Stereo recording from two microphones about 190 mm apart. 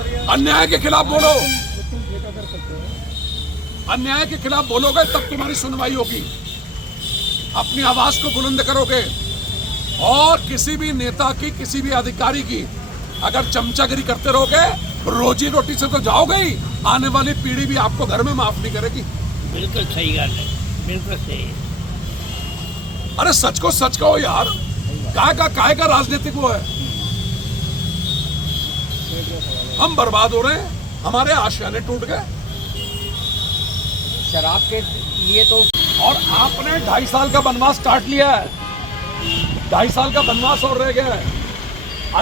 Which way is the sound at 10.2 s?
25° right (ahead or behind).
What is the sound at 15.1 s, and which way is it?
Speech, 25° right (ahead or behind).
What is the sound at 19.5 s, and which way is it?
Speech, 40° right (ahead or behind).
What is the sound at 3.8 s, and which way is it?
Speech, 5° right (ahead or behind).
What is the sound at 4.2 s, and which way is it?
Speech, 25° right (ahead or behind).